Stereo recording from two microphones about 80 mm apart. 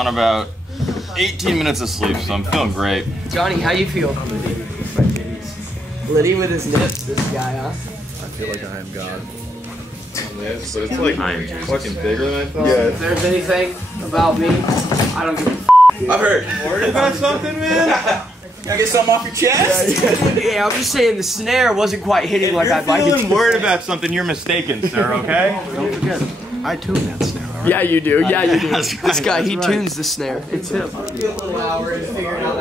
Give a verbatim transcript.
On about eighteen minutes of sleep, so I'm feeling great. Johnny, how you feel? Liddy with his nips, this guy, huh? I feel like I am God. This, but it's like fucking bigger than I thought. Yeah. If there's anything about me, I don't give a f***. I've heard. Worried about something, man? Gotta get something off your chest? Yeah, yeah, I'm just saying the snare wasn't quite hitting if like I'd like it to. If you're feeling worried about something, you're mistaken, sir, okay? Don't forget, I tune that snare. Right? Yeah, you do. Yeah, you do. This guy, he tunes the snare. It's him.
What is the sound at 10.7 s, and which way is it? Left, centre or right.
Speech, centre.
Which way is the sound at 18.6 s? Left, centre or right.
Right.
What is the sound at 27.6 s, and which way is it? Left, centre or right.
A man's voice, left.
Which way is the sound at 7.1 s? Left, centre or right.
Centre.